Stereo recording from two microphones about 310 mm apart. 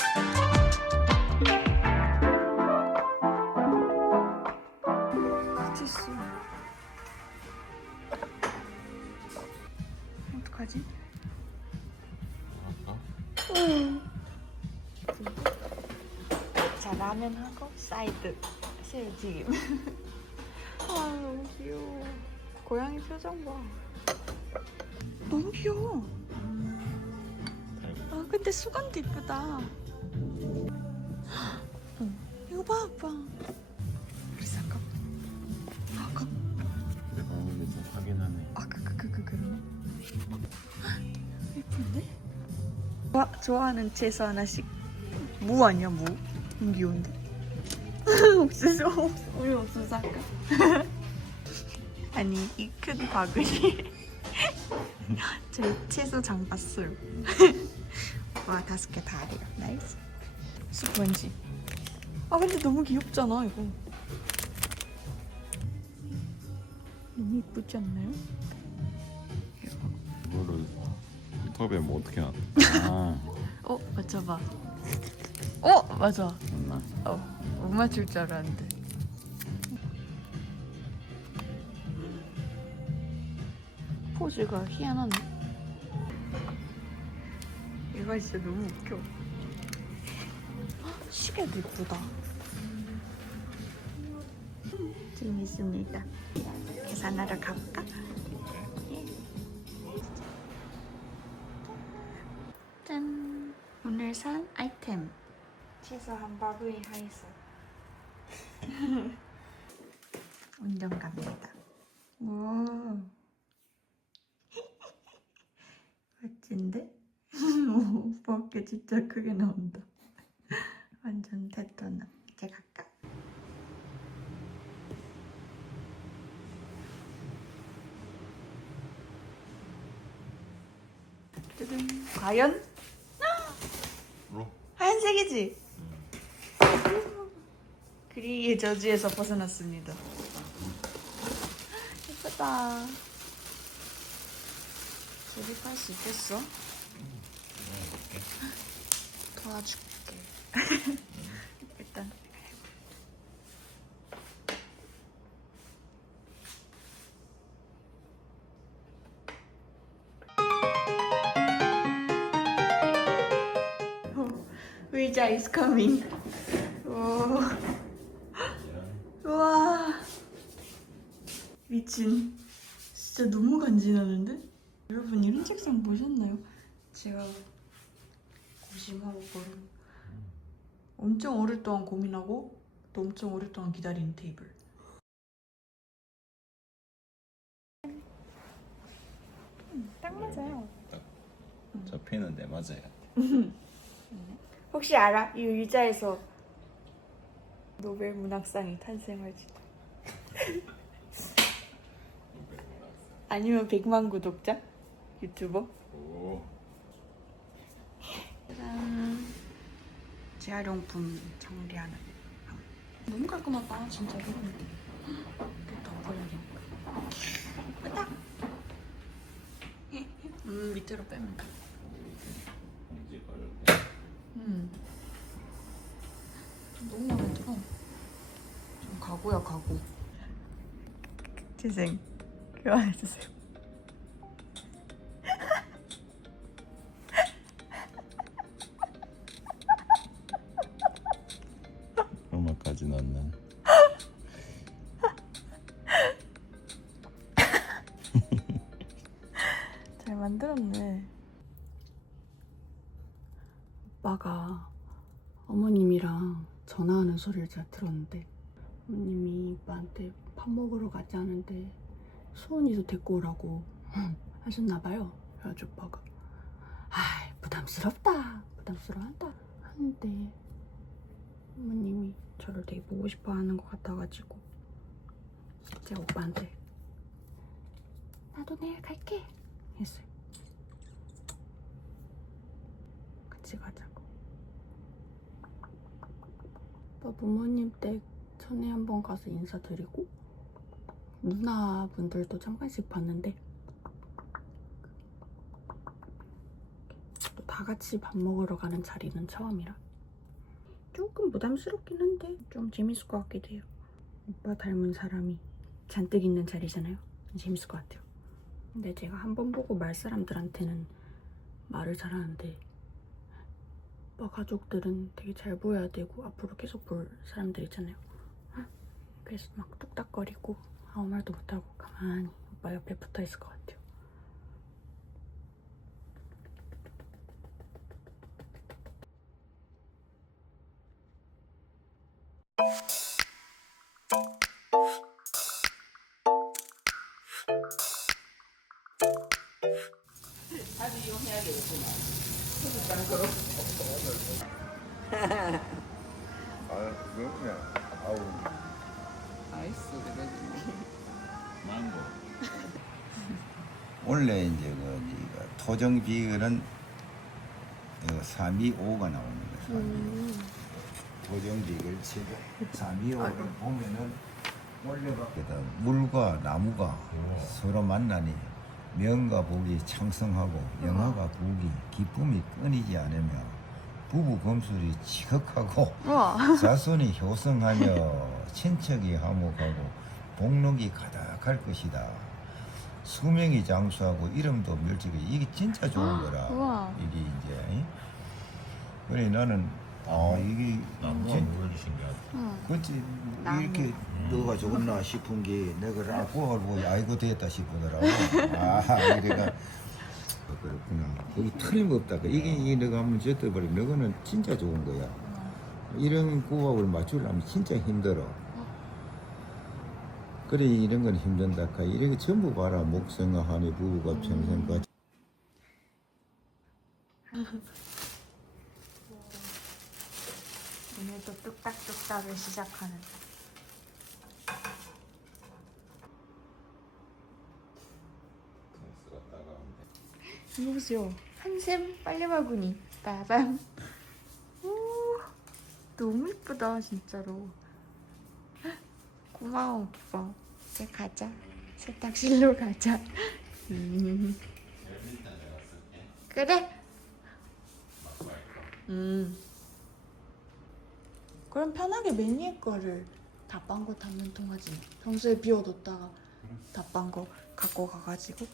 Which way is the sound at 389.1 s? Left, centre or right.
Right.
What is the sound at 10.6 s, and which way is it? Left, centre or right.
Music, centre.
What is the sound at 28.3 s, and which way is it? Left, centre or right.
A woman's voice, centre.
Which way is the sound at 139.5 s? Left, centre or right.
Centre.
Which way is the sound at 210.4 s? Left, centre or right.
Centre.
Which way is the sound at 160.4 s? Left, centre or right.
Centre.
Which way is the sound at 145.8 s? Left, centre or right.
Centre.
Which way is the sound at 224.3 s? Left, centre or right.
Centre.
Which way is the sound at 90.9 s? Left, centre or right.
Centre.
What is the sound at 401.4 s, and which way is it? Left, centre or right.
Speech, centre.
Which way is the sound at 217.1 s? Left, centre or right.
Centre.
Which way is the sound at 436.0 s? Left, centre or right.
Centre.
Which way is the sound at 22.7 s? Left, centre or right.
Centre.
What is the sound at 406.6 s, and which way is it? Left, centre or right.
Speech, centre.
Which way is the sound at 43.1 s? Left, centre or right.
Centre.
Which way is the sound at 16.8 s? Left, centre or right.
Centre.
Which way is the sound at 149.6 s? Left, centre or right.
Centre.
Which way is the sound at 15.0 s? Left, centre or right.
Centre.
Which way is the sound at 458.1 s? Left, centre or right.
Centre.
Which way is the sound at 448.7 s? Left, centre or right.
Centre.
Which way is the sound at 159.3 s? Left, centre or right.
Centre.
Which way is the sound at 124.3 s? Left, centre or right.
Centre.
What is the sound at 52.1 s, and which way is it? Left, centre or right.
A woman's voice, centre.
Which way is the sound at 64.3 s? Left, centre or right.
Centre.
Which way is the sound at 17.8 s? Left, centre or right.
Centre.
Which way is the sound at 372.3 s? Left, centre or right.
Right.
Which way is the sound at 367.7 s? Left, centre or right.
Right.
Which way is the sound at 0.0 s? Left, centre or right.
Centre.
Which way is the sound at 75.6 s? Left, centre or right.
Centre.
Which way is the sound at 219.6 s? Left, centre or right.
Centre.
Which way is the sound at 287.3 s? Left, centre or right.
Left.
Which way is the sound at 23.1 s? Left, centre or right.
Centre.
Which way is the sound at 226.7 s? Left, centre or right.
Centre.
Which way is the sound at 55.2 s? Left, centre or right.
Centre.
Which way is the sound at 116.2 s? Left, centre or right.
Centre.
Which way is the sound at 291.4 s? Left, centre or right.
Left.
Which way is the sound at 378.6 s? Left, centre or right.
Right.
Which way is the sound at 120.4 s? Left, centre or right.
Centre.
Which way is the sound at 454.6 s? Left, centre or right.
Centre.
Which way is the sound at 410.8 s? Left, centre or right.
Centre.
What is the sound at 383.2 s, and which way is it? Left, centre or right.
Speech, right.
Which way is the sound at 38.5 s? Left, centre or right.
Centre.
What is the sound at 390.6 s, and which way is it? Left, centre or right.
A man's voice, right.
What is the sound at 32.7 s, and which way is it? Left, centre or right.
Speech, centre.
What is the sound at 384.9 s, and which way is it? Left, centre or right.
Speech, centre.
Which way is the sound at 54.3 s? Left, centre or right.
Centre.